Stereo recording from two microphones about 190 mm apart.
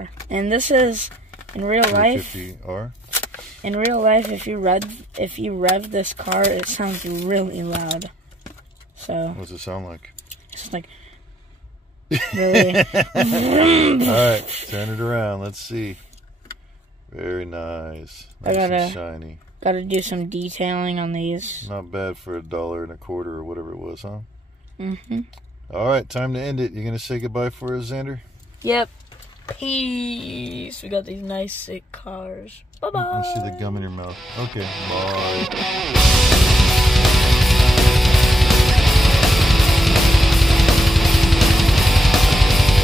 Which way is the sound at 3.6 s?
40° right (ahead or behind).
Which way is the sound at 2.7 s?
5° left (ahead or behind).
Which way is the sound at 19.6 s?
35° right (ahead or behind).